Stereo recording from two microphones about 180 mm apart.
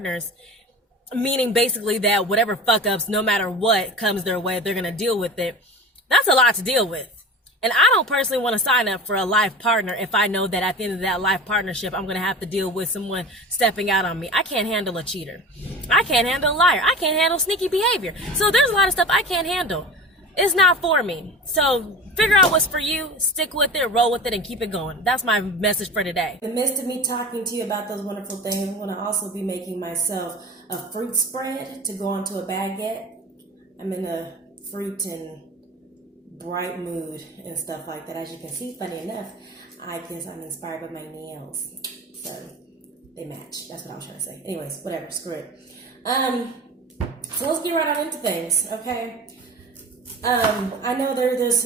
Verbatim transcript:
partners, meaning basically that whatever fuck ups, no matter what comes their way, they're gonna deal with it. That's a lot to deal with. And I don't personally want to sign up for a life partner if I know that at the end of that life partnership, I'm going to have to deal with someone stepping out on me. I can't handle a cheater. I can't handle a liar. I can't handle sneaky behavior. So there's a lot of stuff I can't handle. It's not for me. So figure out what's for you, stick with it, roll with it, and keep it going. That's my message for today. In the midst of me talking to you about those wonderful things, I'm going to also be making myself a fruit spread to go onto a baguette. I'm in a fruit and bright mood and stuff like that. As you can see, funny enough, I guess I'm inspired by my nails, so they match. That's what I was trying to say. Anyways, whatever, screw it. Um, so let's get right on into things, okay? Um, I know there, there's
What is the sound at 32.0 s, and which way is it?
A woman's voice, 20° left (ahead or behind).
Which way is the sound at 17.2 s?
Centre (ahead or behind).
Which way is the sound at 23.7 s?
Centre (ahead or behind).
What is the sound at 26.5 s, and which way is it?
A woman's voice, 20° left (ahead or behind).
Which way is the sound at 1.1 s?
5° left (ahead or behind).